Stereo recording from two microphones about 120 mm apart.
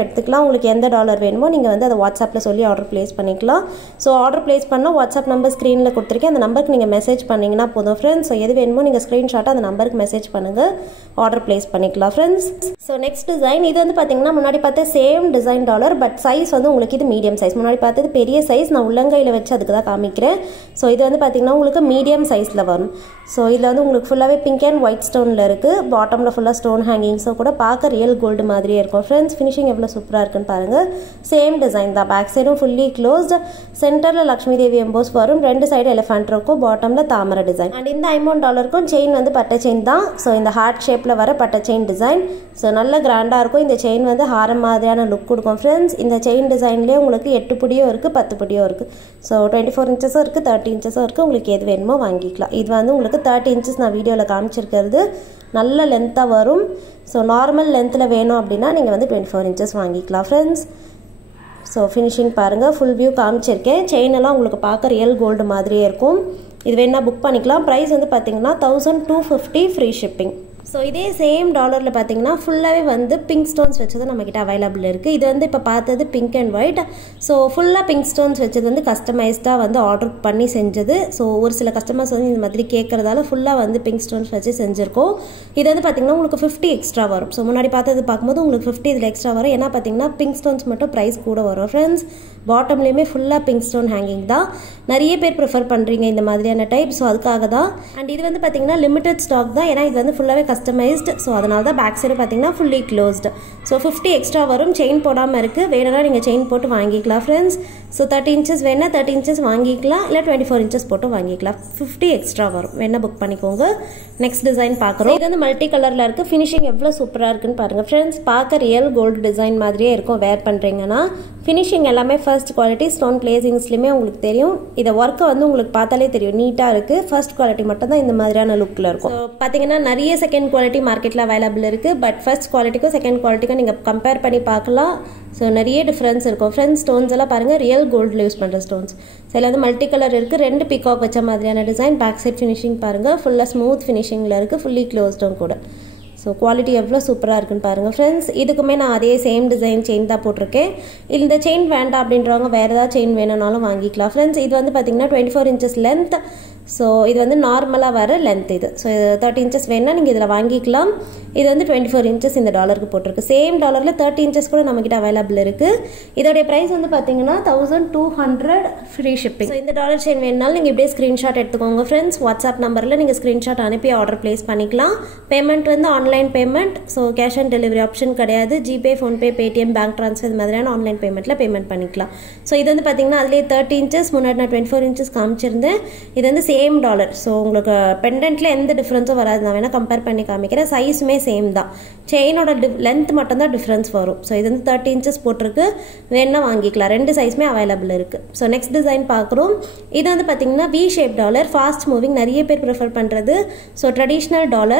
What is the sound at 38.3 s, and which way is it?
A woman's voice, 35° right (ahead or behind).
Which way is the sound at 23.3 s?
30° right (ahead or behind).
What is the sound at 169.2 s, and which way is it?
A woman's voice, 70° right (ahead or behind).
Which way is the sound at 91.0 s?
50° right (ahead or behind).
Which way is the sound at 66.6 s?
60° right (ahead or behind).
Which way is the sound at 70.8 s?
65° right (ahead or behind).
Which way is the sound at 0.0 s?
25° right (ahead or behind).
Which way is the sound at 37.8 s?
50° right (ahead or behind).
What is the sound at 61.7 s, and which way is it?
A woman's voice, 30° right (ahead or behind).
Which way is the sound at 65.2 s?
30° right (ahead or behind).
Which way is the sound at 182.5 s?
60° right (ahead or behind).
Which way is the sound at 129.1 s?
60° right (ahead or behind).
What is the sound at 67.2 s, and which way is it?
A woman's voice, 40° right (ahead or behind).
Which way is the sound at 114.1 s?
60° right (ahead or behind).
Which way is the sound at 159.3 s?
50° right (ahead or behind).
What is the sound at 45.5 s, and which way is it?
A woman's voice, 30° right (ahead or behind).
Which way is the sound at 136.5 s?
45° right (ahead or behind).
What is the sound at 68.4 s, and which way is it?
A woman's voice, 45° right (ahead or behind).